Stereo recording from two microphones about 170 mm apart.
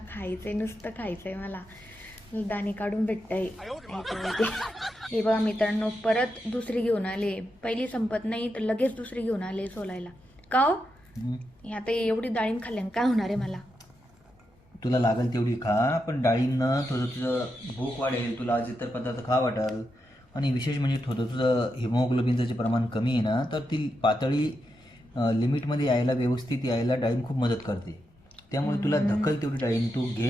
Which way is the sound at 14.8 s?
20° left (ahead or behind).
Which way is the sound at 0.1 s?
10° left (ahead or behind).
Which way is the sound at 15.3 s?
20° left (ahead or behind).